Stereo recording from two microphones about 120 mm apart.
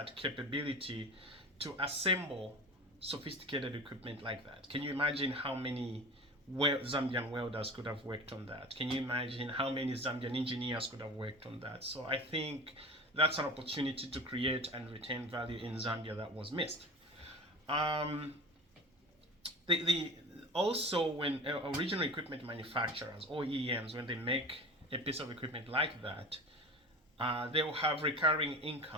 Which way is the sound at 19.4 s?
50° right (ahead or behind).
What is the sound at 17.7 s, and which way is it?
Speech, 55° right (ahead or behind).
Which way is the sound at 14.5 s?
50° right (ahead or behind).